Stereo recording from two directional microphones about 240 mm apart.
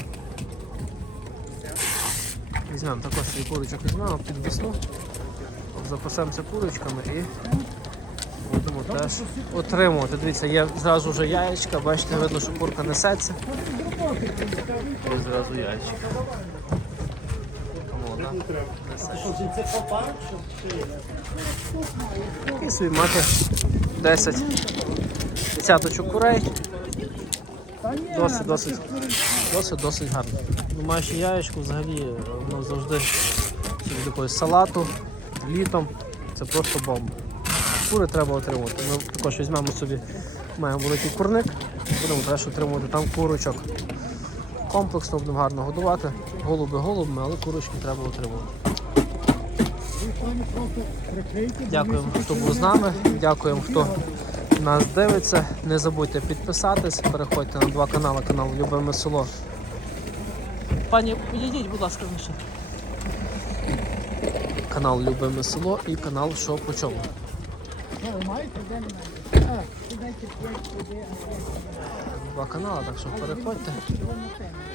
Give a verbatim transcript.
Візьмемо також свій курочок, візьмемо під весну, запасемося курочками і будемо теж отримувати. Дивіться, є зразу вже яєчка, бачите, видно, що курка несеться. І зразу яєчка. Молода, несеться. І собі мати десять десяточок курей. Досить, досить, досить, досить гарно. Ну, маючи яєчку, взагалі, воно завжди від якогось салату, літом, це просто бомба. Кури треба отримувати. Ми також візьмемо собі, маємо великий курник, будемо теж отримувати там курочок. Комплексно будемо гарно годувати, голуби голубами, але курочки треба отримувати. Дякуємо, хто був з нами, дякуємо, хто нас дивиться. Не забудьте підписатись, переходьте на два канали, канал Любиме Село. Пані, підійдіть, будь ласка, вище. Канал Любиме Село і канал Що по чому. Два канали, так що переходьте.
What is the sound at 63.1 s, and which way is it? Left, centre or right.
Vehicle, left.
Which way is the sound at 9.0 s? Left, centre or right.
Centre.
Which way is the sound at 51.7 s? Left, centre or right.
Left.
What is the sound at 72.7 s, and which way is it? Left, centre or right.
Speech, left.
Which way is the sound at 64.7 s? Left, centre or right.
Centre.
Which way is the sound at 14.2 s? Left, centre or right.
Left.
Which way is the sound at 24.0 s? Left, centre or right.
Centre.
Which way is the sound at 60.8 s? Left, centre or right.
Left.